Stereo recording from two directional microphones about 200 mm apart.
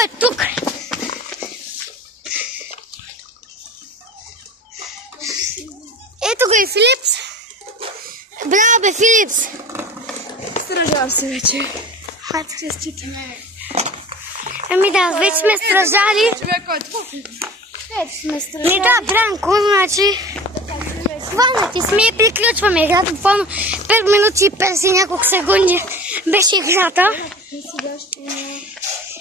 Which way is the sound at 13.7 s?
30° right (ahead or behind).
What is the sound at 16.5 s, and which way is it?
Speech, 45° right (ahead or behind).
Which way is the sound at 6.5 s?
50° right (ahead or behind).